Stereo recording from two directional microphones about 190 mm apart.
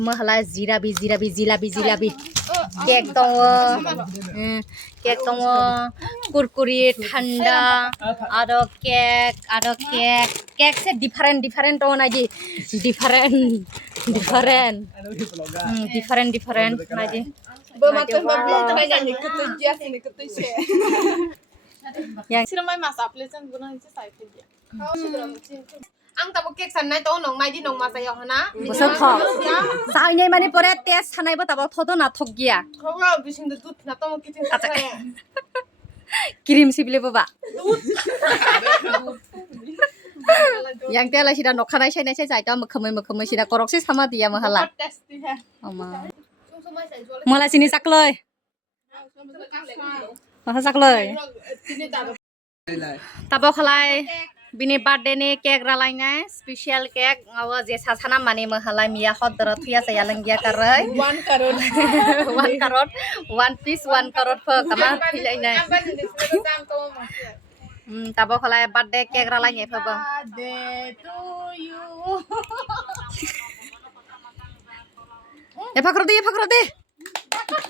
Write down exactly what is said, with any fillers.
mahala zirabi zirabi zilabi zilabi cake dong cake dong kurkuri thanda aro cake aro cake cake se different different dong naji different different different different naji bermacam macam banyak ketujuh sini ketujuh yang sih ramai masak pelajaran guna itu saya kerja kau sudah macam ang tabo cake sanai to nong mai di nong ma sayo hana bosa tho sai nei mane pore test sanai bo tabo thodo na thok gia khoga bising de dut na to kitin sai kirim sibile baba yang tela sida nokhanai sai nai sai sai to mkhmai mkhmai sida korok se sama dia mahala tasty ha ama mala sini sakloi ha sakloi tabo khalai bini birthday ni cake ralainai special cake awa je sasana mani mahalai mia hot dara thuya saya lenggia karai one crore one crore one piece one crore per kama thilai nai hmm tabo khalai birthday cake ralainai phaba birthday to you ya pakrodi ya pakrodi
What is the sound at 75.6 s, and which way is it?
A woman's voice, 20° left (ahead or behind).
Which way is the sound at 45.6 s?
20° left (ahead or behind).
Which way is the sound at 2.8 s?
15° left (ahead or behind).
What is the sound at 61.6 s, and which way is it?
A woman's voice, 10° left (ahead or behind).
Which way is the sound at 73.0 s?
30° left (ahead or behind).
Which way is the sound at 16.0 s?
10° left (ahead or behind).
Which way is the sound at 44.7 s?
Centre (ahead or behind).